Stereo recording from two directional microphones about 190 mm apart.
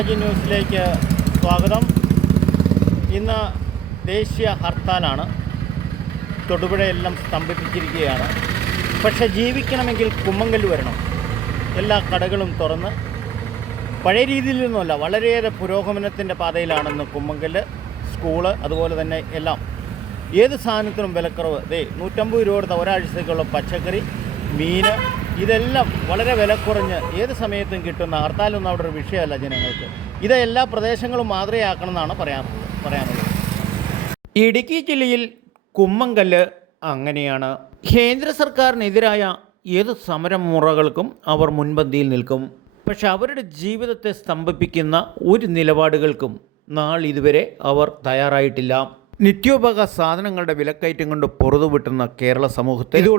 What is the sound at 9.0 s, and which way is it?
Speech, 5° left (ahead or behind).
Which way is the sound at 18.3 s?
5° left (ahead or behind).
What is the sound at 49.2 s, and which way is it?
A man's voice, 40° right (ahead or behind).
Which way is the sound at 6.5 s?
5° left (ahead or behind).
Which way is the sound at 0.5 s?
5° left (ahead or behind).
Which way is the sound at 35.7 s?
30° right (ahead or behind).